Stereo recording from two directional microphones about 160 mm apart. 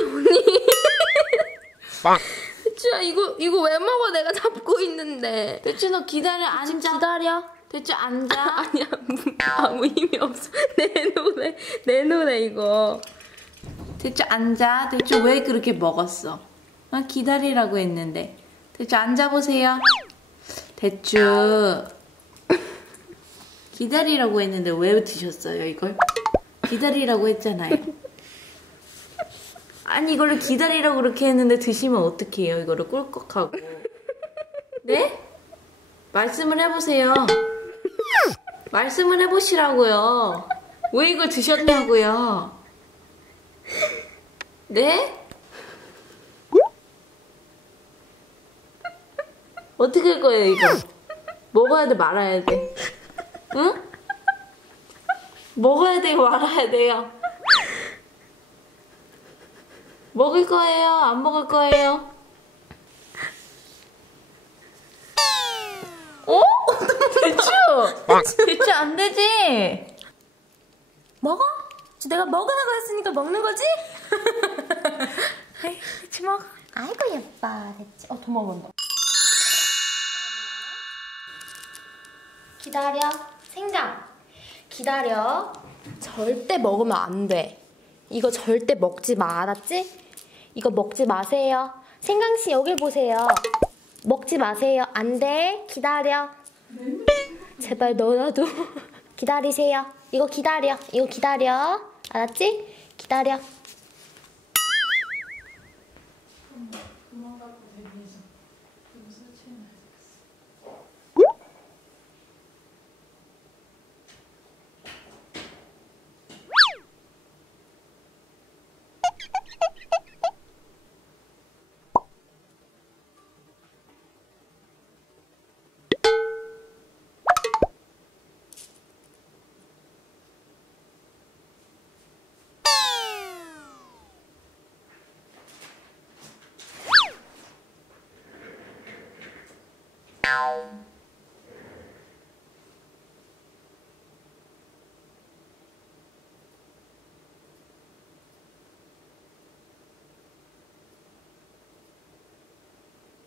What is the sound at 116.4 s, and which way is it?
Boing, centre (ahead or behind).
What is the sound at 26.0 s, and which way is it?
Plop, centre (ahead or behind).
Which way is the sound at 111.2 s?
Centre (ahead or behind).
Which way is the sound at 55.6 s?
30° left (ahead or behind).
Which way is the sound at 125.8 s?
Centre (ahead or behind).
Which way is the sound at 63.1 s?
10° right (ahead or behind).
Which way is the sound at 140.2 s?
Centre (ahead or behind).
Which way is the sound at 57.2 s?
Centre (ahead or behind).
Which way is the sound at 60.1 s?
30° left (ahead or behind).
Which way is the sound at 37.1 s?
Centre (ahead or behind).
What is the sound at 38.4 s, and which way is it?
Speech, 20° left (ahead or behind).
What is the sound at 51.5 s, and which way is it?
A man's voice, 25° left (ahead or behind).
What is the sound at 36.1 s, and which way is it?
Speech, 20° left (ahead or behind).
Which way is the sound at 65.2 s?
Centre (ahead or behind).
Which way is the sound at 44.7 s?
20° left (ahead or behind).